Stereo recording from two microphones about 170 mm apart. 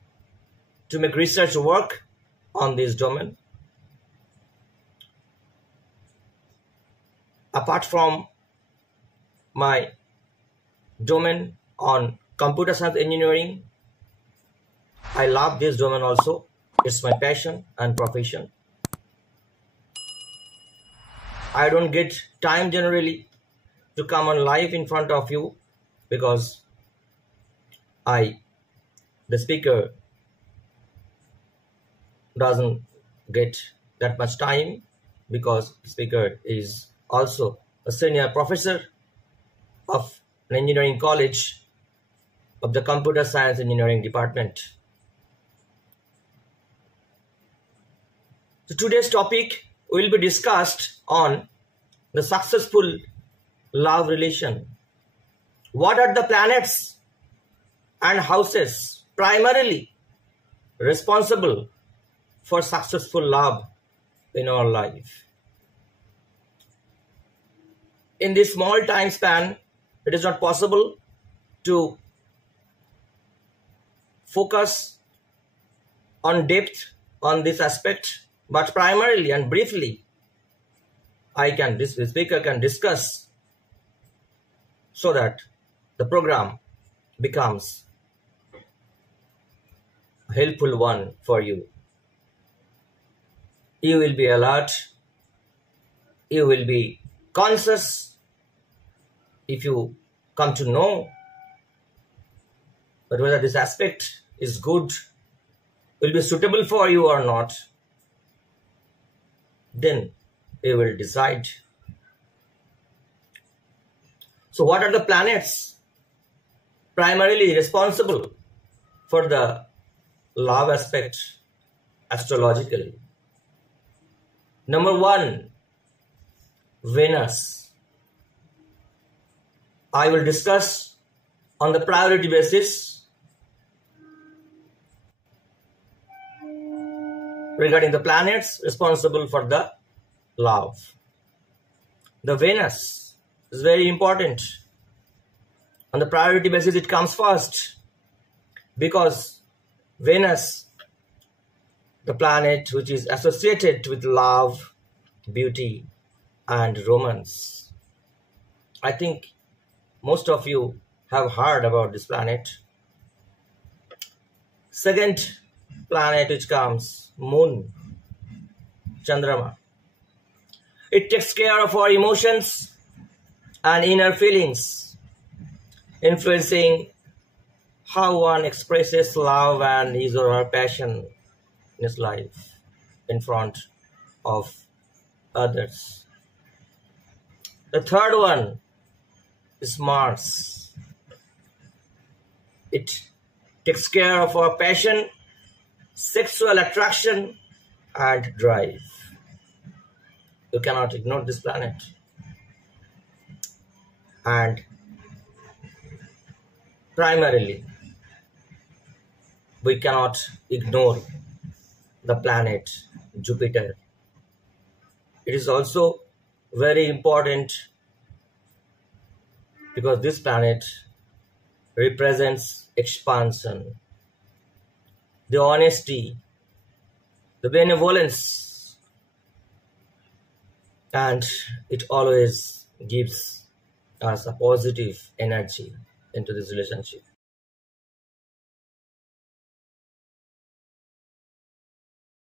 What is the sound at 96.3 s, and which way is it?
Speech, 15° left (ahead or behind).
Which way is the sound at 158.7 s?
10° left (ahead or behind).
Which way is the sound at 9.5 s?
10° left (ahead or behind).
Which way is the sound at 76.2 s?
10° left (ahead or behind).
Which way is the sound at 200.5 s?
10° left (ahead or behind).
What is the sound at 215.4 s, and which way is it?
Speech, 15° left (ahead or behind).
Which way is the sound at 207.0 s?
15° left (ahead or behind).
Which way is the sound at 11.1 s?
10° left (ahead or behind).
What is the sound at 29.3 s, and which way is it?
Speech, 15° left (ahead or behind).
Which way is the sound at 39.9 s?
10° left (ahead or behind).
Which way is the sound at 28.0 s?
15° left (ahead or behind).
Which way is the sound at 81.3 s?
10° left (ahead or behind).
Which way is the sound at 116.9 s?
10° left (ahead or behind).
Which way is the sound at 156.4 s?
10° left (ahead or behind).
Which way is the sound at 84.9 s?
10° left (ahead or behind).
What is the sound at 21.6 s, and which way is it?
Speech, 10° left (ahead or behind).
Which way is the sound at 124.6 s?
10° left (ahead or behind).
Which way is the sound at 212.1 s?
15° left (ahead or behind).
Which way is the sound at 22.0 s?
10° left (ahead or behind).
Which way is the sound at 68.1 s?
15° left (ahead or behind).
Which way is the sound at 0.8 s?
10° left (ahead or behind).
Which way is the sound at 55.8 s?
10° left (ahead or behind).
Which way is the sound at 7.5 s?
10° left (ahead or behind).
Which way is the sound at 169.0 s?
10° left (ahead or behind).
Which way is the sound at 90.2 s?
10° left (ahead or behind).